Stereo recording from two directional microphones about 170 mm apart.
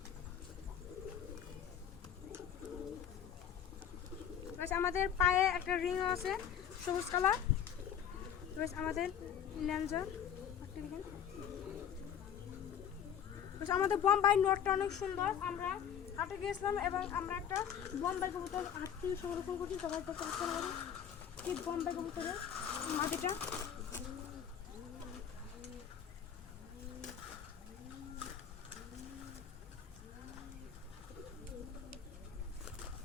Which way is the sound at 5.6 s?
Centre (ahead or behind).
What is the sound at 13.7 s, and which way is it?
Speech, 15° left (ahead or behind).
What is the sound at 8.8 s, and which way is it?
Speech, 5° left (ahead or behind).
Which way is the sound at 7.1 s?
20° left (ahead or behind).